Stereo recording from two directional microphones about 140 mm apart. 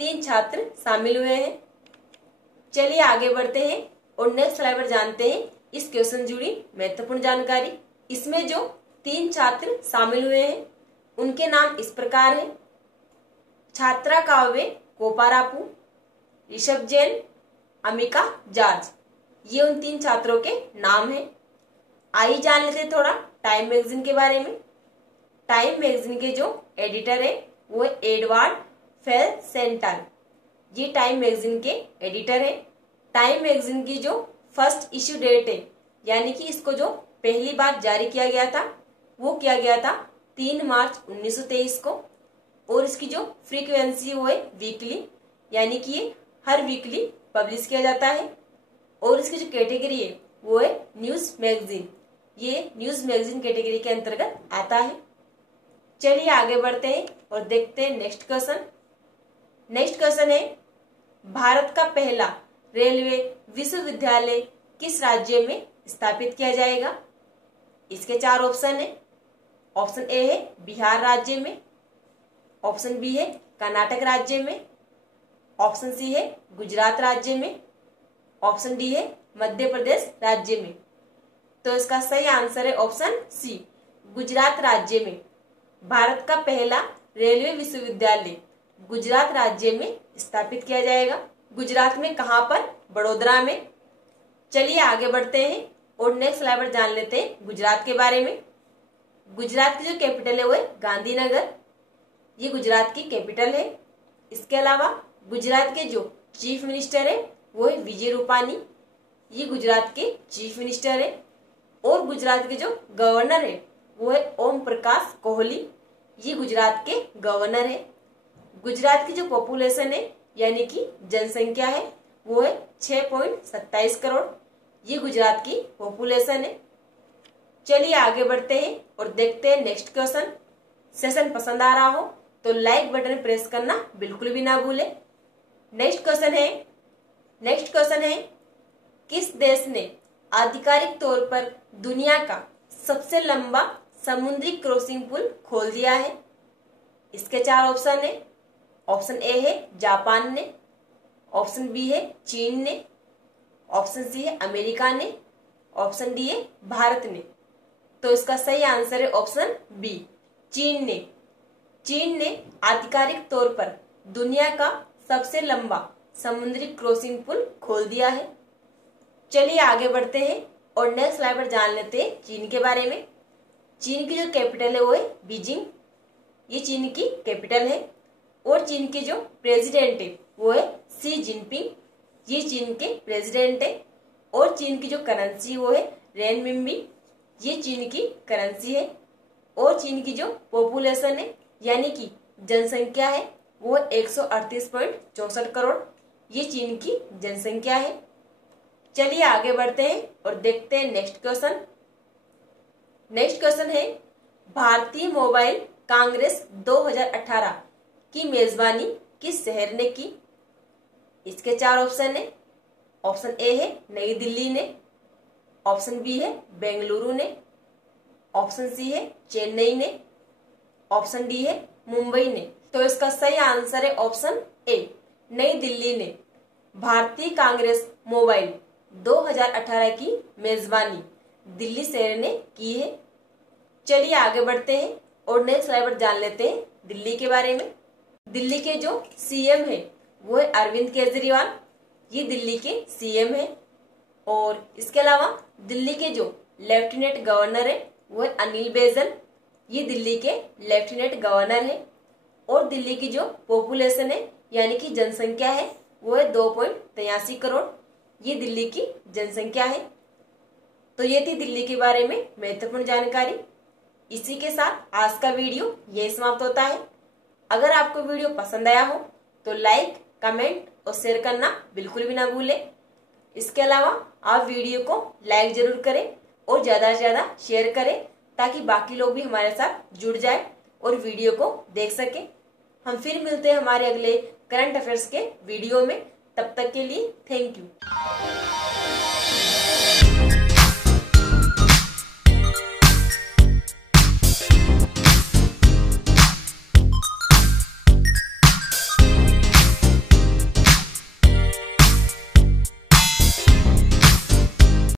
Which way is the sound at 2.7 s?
15° left (ahead or behind).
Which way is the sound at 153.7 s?
15° left (ahead or behind).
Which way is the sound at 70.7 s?
15° left (ahead or behind).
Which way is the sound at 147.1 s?
15° left (ahead or behind).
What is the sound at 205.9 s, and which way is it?
A woman's voice, 15° left (ahead or behind).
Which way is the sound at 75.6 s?
15° left (ahead or behind).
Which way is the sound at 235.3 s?
15° left (ahead or behind).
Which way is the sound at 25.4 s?
15° left (ahead or behind).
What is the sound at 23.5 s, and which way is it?
A woman's voice, 15° left (ahead or behind).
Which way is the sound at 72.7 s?
15° left (ahead or behind).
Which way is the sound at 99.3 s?
15° left (ahead or behind).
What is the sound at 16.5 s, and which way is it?
A woman's voice, 15° left (ahead or behind).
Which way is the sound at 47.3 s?
15° left (ahead or behind).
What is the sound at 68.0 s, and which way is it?
A woman's voice, 15° left (ahead or behind).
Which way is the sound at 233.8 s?
15° left (ahead or behind).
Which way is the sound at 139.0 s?
15° left (ahead or behind).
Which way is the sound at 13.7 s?
15° left (ahead or behind).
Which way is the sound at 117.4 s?
15° left (ahead or behind).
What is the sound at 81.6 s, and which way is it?
A woman's voice, 20° left (ahead or behind).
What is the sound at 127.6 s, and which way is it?
A woman's voice, 15° left (ahead or behind).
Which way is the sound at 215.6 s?
15° left (ahead or behind).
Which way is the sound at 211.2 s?
20° left (ahead or behind).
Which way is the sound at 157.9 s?
15° left (ahead or behind).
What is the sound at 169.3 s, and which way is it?
A woman's voice, 10° left (ahead or behind).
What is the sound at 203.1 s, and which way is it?
A woman's voice, 15° left (ahead or behind).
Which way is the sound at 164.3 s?
15° left (ahead or behind).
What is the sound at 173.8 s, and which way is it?
A woman's voice, 15° left (ahead or behind).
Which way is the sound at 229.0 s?
15° left (ahead or behind).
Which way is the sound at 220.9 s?
15° left (ahead or behind).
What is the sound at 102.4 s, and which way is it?
A woman's voice, 15° left (ahead or behind).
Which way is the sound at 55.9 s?
15° left (ahead or behind).